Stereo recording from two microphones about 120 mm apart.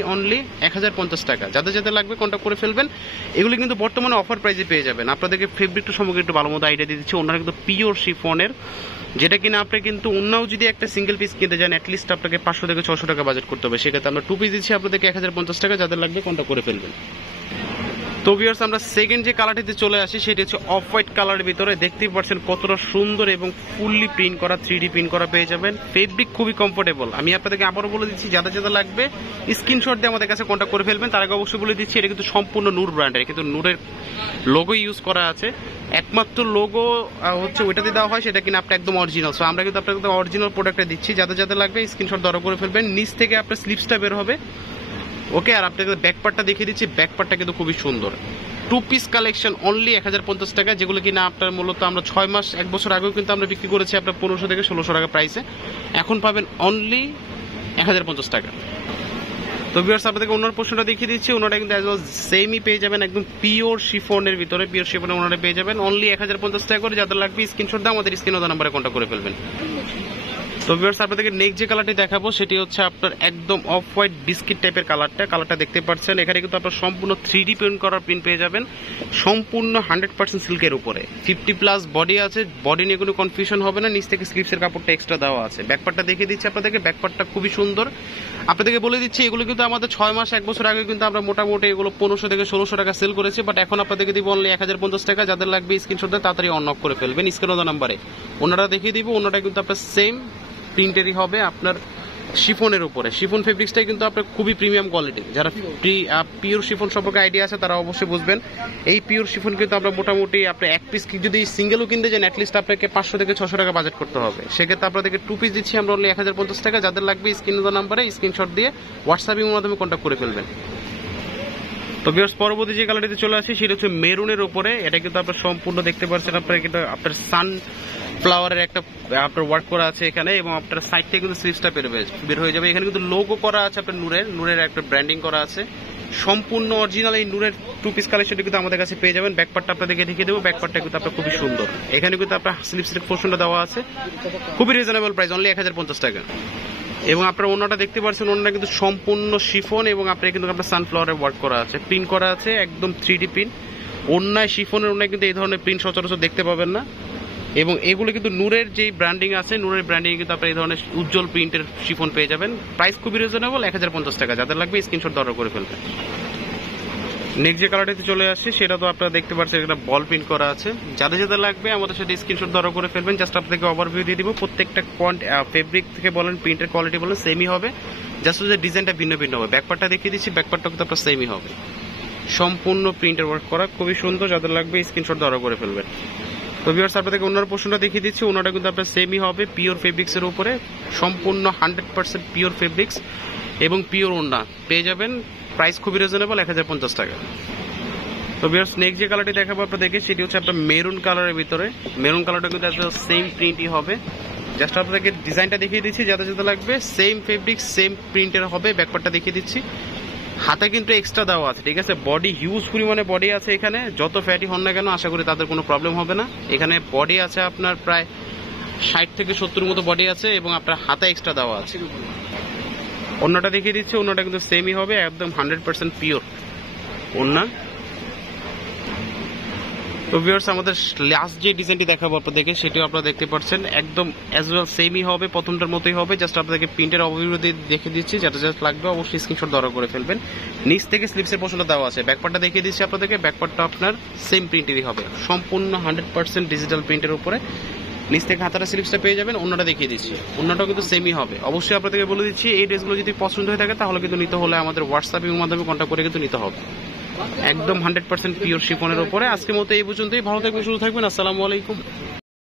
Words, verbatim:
Only এক হাজার পঞ্চাশ টাকা। যাদের যাদের লাগবে কন্ট্যাক্ট করে ফেলবেন। এগুলি কিন্তু বর্তমানে অফার প্রাইসে পেয়ে যাবেন। আপনাদেরকে ফেব্রিকটা সম্পর্কে একটু ভালো মতো আইডিয়া দিয়ে দিচ্ছি। ওনারা কিন্তু পিওর শিফনের, যেটা কিনা আপনি কিন্তু অন্যও যদি একটা সিঙ্গেল পিস কিনতে যান অ্যাটলিস্ট আপনাকে পাঁচশো থেকে ছশো টাকা বাজেট করতে হবে। সেক্ষেত্রে আমরা টু পিস দিচ্ছি আপনাদেরকে এক হাজার পঞ্চাশ টাকা। যাদের লাগবে কন্ট্যাক্ট করে ফেলবেন। তো ভিউয়ার্স, আমরা সেকেন্ড যে কালারটিতে চলে আসি সেটি হচ্ছে অফ হোয়াইট কালারের ভিতরে। দেখতেই পাচ্ছেন কতটা সুন্দর এবং ফুললি প্রিন্ট করা, থ্রি ডি প্রিন্ট করা পেয়ে যাবেন। ফেব্রিক খুবই কমফোর্টেবল। আমি আপনাদেরকে আবারও বলে দিচ্ছি, যাদের যাদের লাগবে স্ক্রিনশট দিয়ে আমাদের কাছে কন্ট্যাক্ট করে ফেলবেন। তার আগে অবশ্যই বলে দিচ্ছি এটা কিন্তু সম্পূর্ণ নূর ব্র্যান্ডের, কিন্তু নূরের লোগো ইউজ করা আছে। একমাত্র লোগো হচ্ছে ওইটাতে দেওয়া হয়, সেটা কিনা আপনি একদম অরিজিনাল। সো আমরা কিন্তু আপনাকে অরিজিনাল প্রোডাক্টটা দিচ্ছি। যাদের যাদের লাগবে স্ক্রিনশট ধরা করে ফেলবেন। নিচ থেকে আপনার স্লিপসটা বের হবে, ওকে। আর আপনাকে ব্যাক পার্টটা দেখিয়ে দিচ্ছি। ব্যাক পার্টটা কিন্তু খুবই সুন্দর। টু পিস কালেকশন অনলি এক হাজার পঞ্চাশ টাকা, যেগুলো কিনা আপনার মূলত আমরা ছয় মাস এক বছর আগেও কিন্তু আমরা বিক্রি করেছি আপনার পনেরোশো থেকে ষোলোশো টাকা প্রাইসে। এখন পাবেন অনলি এক হাজার পঞ্চাশ টাকা। তো ভিউয়ার্স, আপনাদেরকে ওনার পোর্শনটা দেখিয়ে দিচ্ছি। ওনারা কিন্তু অ্যাজ ওয়েল সেমই পেয়ে যাবেন, একদম পিওর শিফনের ভিতরে। পিওর শিফনের ওনারা পেয়ে যাবেন অনলি এক হাজার পঞ্চাশ টাকা করে। যাদের লাগবে স্ক্রিনশট দিয়ে আমাদের স্ক্রিন ওদের নাম্বারে কন্ট্যাক্ট করে ফেলবেন। তো ভিউয়ার্স, আপনাদেরকে নেক্সট যে কালারটি দেখাবো সেটি হচ্ছে আপনার একদম অফ হোয়াইট বিস্কিট টাইপের কালারটা। কালারটা দেখতে পাচ্ছেন, এখানে কিন্তু আপনার সম্পূর্ণ থ্রি ডি প্রিন্ট করার প্রিন্ট পেয়ে যাবেন, সম্পূর্ণ হান্ড্রেড পার্সেন্ট সিল্কের উপরে। ফিফটি প্লাস বডি আছে, বডি নিয়ে কোনো কনফিউশন হবে না। নিচ থেকে স্লিপসের কাপড়টা এক্সট্রা দেওয়া আছে। ব্যাকপার্টটা দেখিয়ে দিচ্ছি আপনাদেরকে। ব্যাকপার্টটা খুবই সুন্দর। আপনাদেরকে বলে দিচ্ছি এগুলো কিন্তু আমাদের ছয় মাস এক বছর আগে কিন্তু আমরা মোটামুটি এগুলো পনেরোশো থেকে ষোলোশো টাকা সেল করেছি, বাট এখন আপনাদেরকে দিব অনলি এক হাজার পঞ্চাশ টাকা। যাদের লাগবে স্ক্রিনশট দিয়ে তাড়াতাড়ি অনঅফ করে ফেলবেন স্ক্রিন ওদের নাম্বারে। ওনারা দেখিয়ে দিব, ওনারা কিন্তু আপনার সেম প্রিন্টেরই হবে আপনার শিফনের উপরে। শিফন ফেব্রিক্সটাই কিন্তু আপনার খুবই প্রিমিয়াম কোয়ালিটি। যারা পিওর শিফন সম্পর্কে আইডিয়া আছে তারা অবশ্যই বুঝবেন। এই পিওর শিফন কিন্তু আমরা মোটামুটি আপনি এক পিস যদি সিঙ্গেলও কিনতে যান অ্যাটলিস্ট আপনাকে পাঁচশো থেকে ছশো টাকা বাজেট করতে হবে। সেক্ষেত্রে আপনাদেরকে টু পিস দিচ্ছি আমরা অনলি এক হাজার পঞ্চাশ টাকা। যাদের লাগবে স্ক্রিন নাম্বারে স্ক্রিনশট দিয়ে হোয়াটসঅ্যাপের মাধ্যমে কন্ট্যাক্ট করে ফেলবেন। তো ভিউয়ার্স, পরবর্তী যে কালারটিতে চলে আসি সেটা হচ্ছে মেরুনের উপরে। এটা কিন্তু আপনার সম্পূর্ণ দেখতে পাচ্ছেন আপনার কিন্তু আপনার সান ফ্লাওয়ারের একটা আপনার ওয়ার্ক করা আছে এখানে, এবং আপনার সাইড থেকে কিন্তু স্লিপসটা বের হয়ে যাবে। এখানে কিন্তু লোগো করা আছে আপনার নূরের, নূরের একটা ব্র্যান্ডিং করা আছে। সম্পূর্ণ অরিজিনাল এই নূরের টু পিস কালেকশনটি কিন্তু আমাদের কাছে পেয়ে যাবেন। ব্যাকপার্টটা আপনাদেরকে দেখিয়ে দেবো। ব্যাকপার্টটা কিন্তু আপনার খুবই সুন্দর। এখানে কিন্তু আপনার স্লিপসের পোর্শনটা দেওয়া আছে, খুবই রিজনেবল প্রাইস অনলি এক হাজার পঞ্চাশ টাকা। এবং আপনার ওনাটা দেখতে পাচ্ছেন, ওনাটা কিন্তু সম্পূর্ণ শিফন এবং আপনার কিন্তু আপনার সানফ্লাওয়ারের ওয়ার্ক করা আছে, প্রিন্ট করা আছে একদম থ্রি ডি প্রিন্ট। অন্যায় শিফনের অন্যায় কিন্তু এই ধরনের প্রিন্ট সচরাচর দেখতে পাবেন না। এবং এগুলো কিন্তু নূরের যে ব্র্যান্ডিং আছে, নূরের ব্র্যান্ডিং কিন্তু আপনার এই ধরনের উজ্জ্বল প্রিন্টের শিফন পেয়ে যাবেন। প্রাইস খুবই রিজনেবল, এক হাজার পঞ্চাশ টাকা। যাদের লাগবে স্ক্রিনশট অর্ডার করে ফেলবেন। নেক্সট যে কালারটিতে চলে আসছে সেটা তো আপনারা দেখতে পাচ্ছেন, একটা বল প্রিন্ট করা আছে। যাদের যাদের লাগবে আমাদের সাথে স্ক্রিনশট অর্ডার করে ফেলবেন। জাস্ট আপনাদেরকে ওভারভিউ দিয়ে দিব। প্রত্যেকটা ফেব্রিক থেকে বলেন, প্রিন্টের কোয়ালিটি বলেন সেমই হবে, জাস্ট যে ডিজাইনটা ভিন্ন ভিন্ন হবে। ব্যাকপার্টটা দেখিয়ে দিচ্ছি, ব্যাকপার্টটা কিন্তু আপনার সেমই হবে, সম্পূর্ণ প্রিন্টের ওয়ার্ক করা, খুবই সুন্দর। যাদের লাগবে স্ক্রিনশট অর্ডার করে ফেলবেন। তো ভিউয়ার্স, আপনাদেরকে ওনার পোর্শনটা দেখিয়ে দিচ্ছি। ওনাটা কিন্তু আপনার সেমই হবে, পিওর ফেব্রিক্স এর উপরে, সম্পূর্ণ হান্ড্রেড পার্সেন্ট পিওর ফেব্রিক্স এবং পিওর ওড়না পেয়ে যাবেন। প্রাইস খুবই রিজনেবল, এক হাজার পঞ্চাশ টাকা। তো ভিউয়ার্স, নেক্সট যে কালারটি দেখাবো আপনাদেরকে সেটি হচ্ছে আপনার মেরুন কালারের ভিতরে। মেরুন কালারটা কিন্তু সেম প্রিন্টই হবে। জাস্ট আপনাদেরকে ডিজাইনটা দেখিয়ে দিচ্ছি। যাদের যাদের লাগবে সেম ফেব্রিক্স সেম প্রিন্টের হবে। ব্যাকপার্টটা দেখিয়ে দিচ্ছি। হাতে কিন্তু এক্সট্রা দেওয়া আছে, ঠিক আছে। বডি হিউজ পরিমাণে বডি আছে এখানে। যত ফ্যাটি হন না কেন আশা করি তাদের কোনো প্রবলেম হবে না। এখানে বডি আছে আপনার প্রায় ষাট থেকে সত্তর মতো বডি আছে এবং আপনার হাতে এক্সট্রা দেওয়া আছে। অন্যটা দেখিয়ে দিচ্ছি। অন্যটা কিন্তু সেমই হবে, একদম হান্ড্রেড পার্সেন্ট পিওর ওন্না। তো ভিউয়ার্স, আমাদের লাস্ট যে ডিজাইনটি দেখাবো আপনাদেরকে সেটিও আপনারা দেখতে পাচ্ছেন, একদম অ্যাজ ওয়েল সেমই হবে, প্রথমটার মতোই হবে। জাস্ট আপনাদেরকে প্রিন্টের ওভারভিউ দেখে দিচ্ছি। যেটা জাস্ট লাগবে অবশ্যই স্ক্রিনশট দরকার করে ফেলবেন। নিচ থেকে স্লিপসের পোর্শনটা দেওয়া আছে। ব্যাকপার্টটা দেখিয়ে দিচ্ছি আপনাদেরকে। ব্যাকপার্টটা আপনার সেম প্রিন্টেরই হবে, সম্পূর্ণ হান্ড্রেড পার্সেন্ট ডিজিটাল প্রিন্টের উপরে। নিচ থেকে হাতাটা স্লিপসটা পেয়ে যাবেন। অন্যটা দেখিয়ে দিচ্ছি, অন্যটাও কিন্তু সেমই হবে। অবশ্যই আপনাদেরকে বলে দিচ্ছি, এই ড্রেসগুলো যদি পছন্দ হয়ে থাকে তাহলে কিন্তু নিতে হলে আমাদের হোয়াটসঅ্যাপের মাধ্যমে কন্ট্যাক্ট করে কিন্তু নিতে হবে। একদম হান্ড্রেড পার্সেন্ট পিওর শিফনের উপরে। আজকের মতো এই পর্যন্তই। ভালো থাকবেন, সুস্থ থাকবেন। আসসালামু আলাইকুম।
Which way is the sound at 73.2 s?
25° left (ahead or behind).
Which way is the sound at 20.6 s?
20° left (ahead or behind).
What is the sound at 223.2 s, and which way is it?
A man's voice, 15° left (ahead or behind).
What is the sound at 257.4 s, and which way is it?
A man's voice, 20° left (ahead or behind).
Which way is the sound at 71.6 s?
35° left (ahead or behind).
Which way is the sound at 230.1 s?
20° left (ahead or behind).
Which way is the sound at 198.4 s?
15° left (ahead or behind).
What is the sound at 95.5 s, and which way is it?
Speech, 45° left (ahead or behind).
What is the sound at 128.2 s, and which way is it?
Speech, 35° left (ahead or behind).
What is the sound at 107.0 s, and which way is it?
A man's voice, 30° left (ahead or behind).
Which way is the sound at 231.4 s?
65° left (ahead or behind).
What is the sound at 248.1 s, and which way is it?
Speech, 20° left (ahead or behind).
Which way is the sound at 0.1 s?
25° left (ahead or behind).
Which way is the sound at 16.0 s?
90° left.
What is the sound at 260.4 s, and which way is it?
Speech, 60° left (ahead or behind).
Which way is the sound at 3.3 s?
20° left (ahead or behind).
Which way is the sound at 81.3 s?
35° left (ahead or behind).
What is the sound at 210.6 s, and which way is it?
A man's voice, 30° left (ahead or behind).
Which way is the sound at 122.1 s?
15° left (ahead or behind).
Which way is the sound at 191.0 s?
35° left (ahead or behind).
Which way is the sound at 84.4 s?
15° left (ahead or behind).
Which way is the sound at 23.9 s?
15° left (ahead or behind).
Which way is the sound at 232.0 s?
90° left.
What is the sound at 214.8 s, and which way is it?
Speech, 30° left (ahead or behind).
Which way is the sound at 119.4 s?
40° left (ahead or behind).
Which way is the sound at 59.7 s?
25° left (ahead or behind).